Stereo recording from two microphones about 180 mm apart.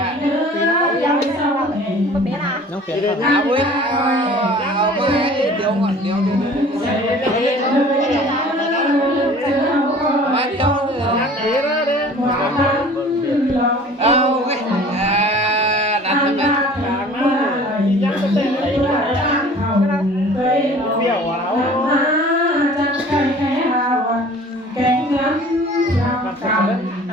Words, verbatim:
Bên bé nào? Nó kìa. Nào ơi. Nào ơi. Điêu ngọn điêu. Ai điêu. Nhắc đó đi. Ô cái. À đặt lên bên. Càng nó nhắc cái tên này. Biểu áo. Cánh ngắn cho cánh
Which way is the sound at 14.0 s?
35° right (ahead or behind).